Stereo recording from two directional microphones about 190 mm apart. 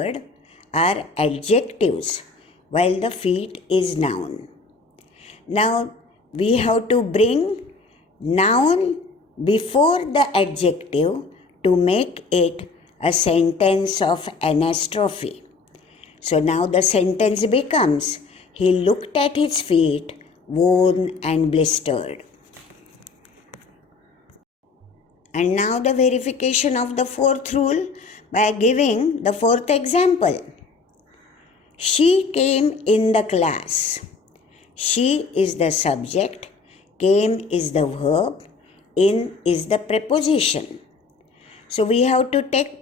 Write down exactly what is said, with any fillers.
are adjectives, while the feet is noun. Now, we have to bring noun before the adjective to make it a sentence of anastrophe. So now the sentence becomes, he looked at his feet, worn and blistered. And now the verification of the fourth rule by giving the fourth example. She came in the class. She is the subject, came is the verb, in is the preposition. So we have to take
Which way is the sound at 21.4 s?
30° left (ahead or behind).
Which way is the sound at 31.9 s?
35° left (ahead or behind).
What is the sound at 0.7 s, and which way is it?
A woman's voice, 30° left (ahead or behind).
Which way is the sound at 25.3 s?
40° left (ahead or behind).